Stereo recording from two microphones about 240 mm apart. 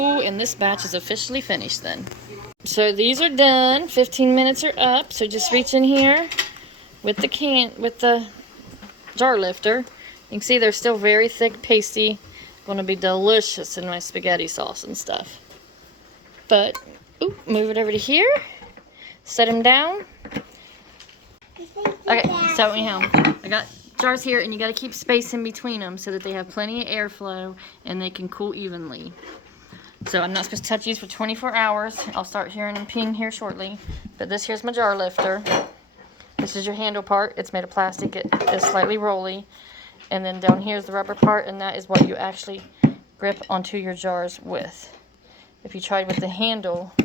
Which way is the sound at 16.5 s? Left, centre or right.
Right.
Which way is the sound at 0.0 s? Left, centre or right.
Right.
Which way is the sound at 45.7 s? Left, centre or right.
Centre.